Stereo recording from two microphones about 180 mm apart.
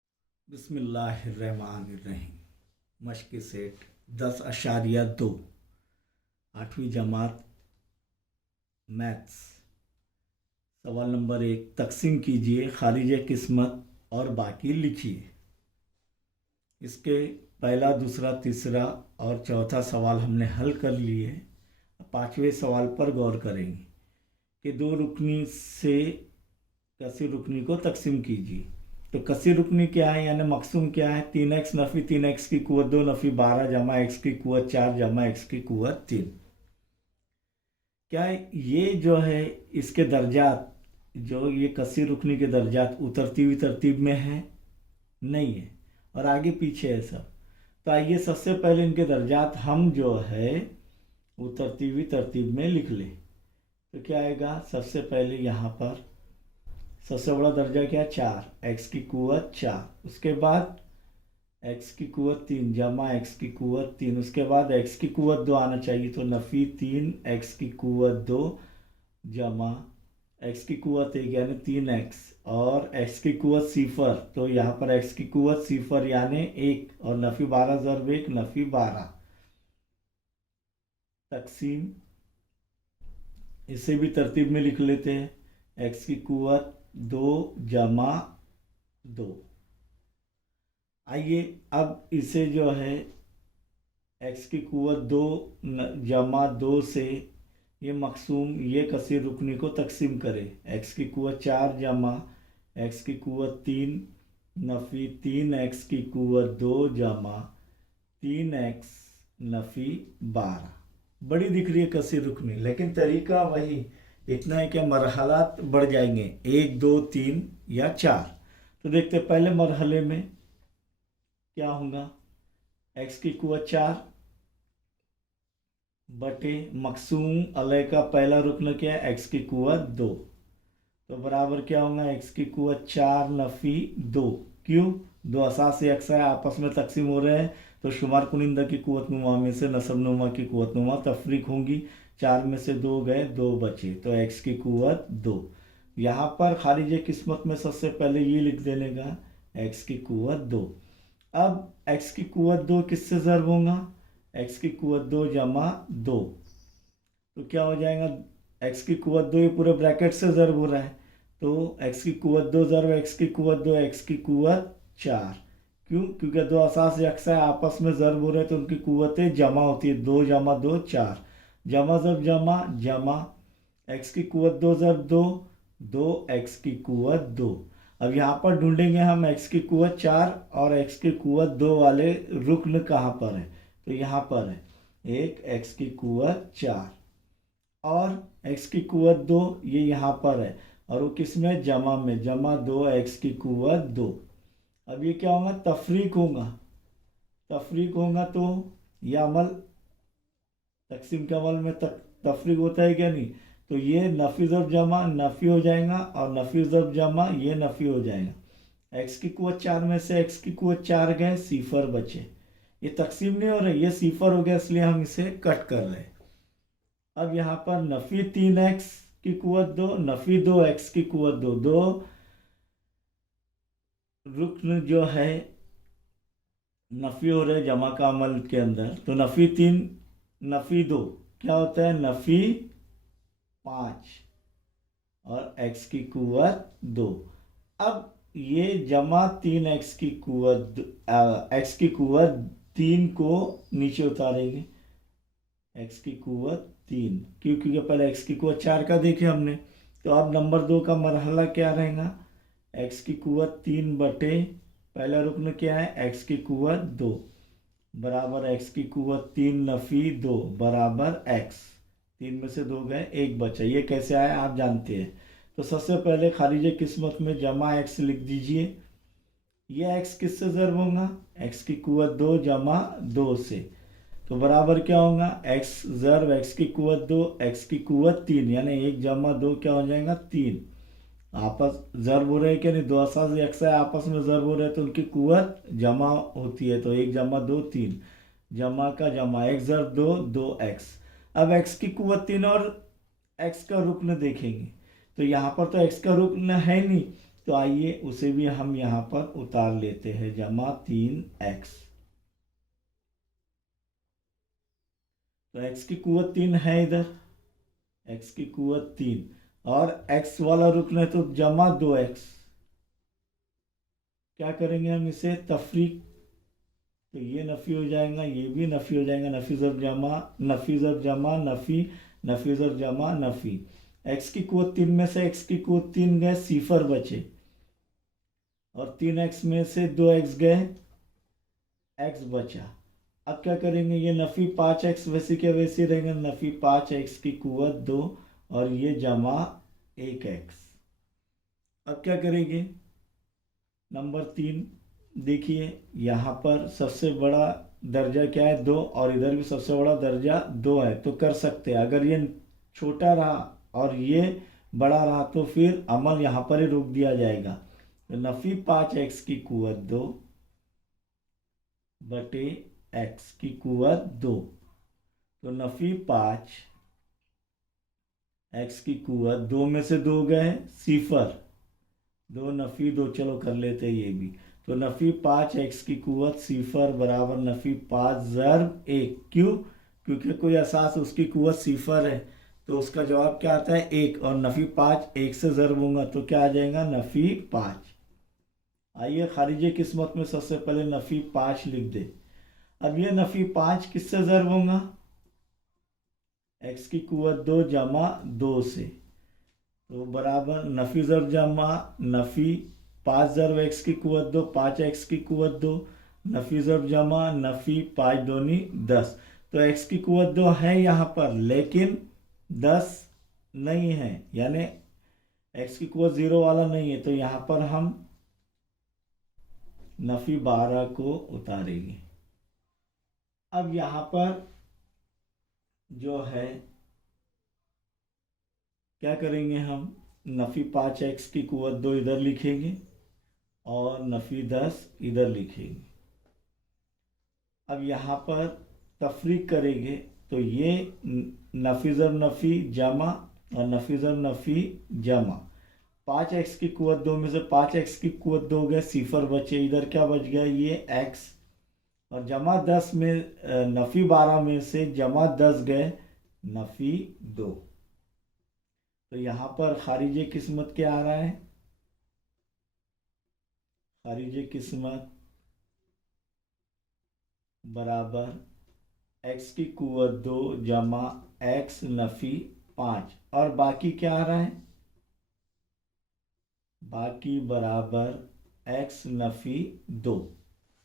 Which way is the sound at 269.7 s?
50° right (ahead or behind).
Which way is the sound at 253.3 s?
50° right (ahead or behind).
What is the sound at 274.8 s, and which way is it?
Speech, 50° right (ahead or behind).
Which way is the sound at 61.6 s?
45° right (ahead or behind).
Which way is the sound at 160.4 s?
55° right (ahead or behind).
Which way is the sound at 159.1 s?
50° right (ahead or behind).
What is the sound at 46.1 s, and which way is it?
Speech, 55° right (ahead or behind).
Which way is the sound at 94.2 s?
45° right (ahead or behind).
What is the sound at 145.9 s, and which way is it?
Speech, 40° right (ahead or behind).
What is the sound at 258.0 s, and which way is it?
Speech, 50° right (ahead or behind).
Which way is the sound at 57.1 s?
45° right (ahead or behind).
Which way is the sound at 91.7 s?
45° right (ahead or behind).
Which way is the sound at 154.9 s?
45° right (ahead or behind).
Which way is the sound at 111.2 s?
60° right (ahead or behind).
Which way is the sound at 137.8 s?
50° right (ahead or behind).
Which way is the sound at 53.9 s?
45° right (ahead or behind).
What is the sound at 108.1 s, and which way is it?
Speech, 50° right (ahead or behind).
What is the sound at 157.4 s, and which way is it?
Speech, 50° right (ahead or behind).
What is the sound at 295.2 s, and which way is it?
Speech, 45° right (ahead or behind).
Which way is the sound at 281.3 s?
55° right (ahead or behind).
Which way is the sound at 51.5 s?
45° right (ahead or behind).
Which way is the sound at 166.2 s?
50° right (ahead or behind).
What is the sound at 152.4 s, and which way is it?
Speech, 45° right (ahead or behind).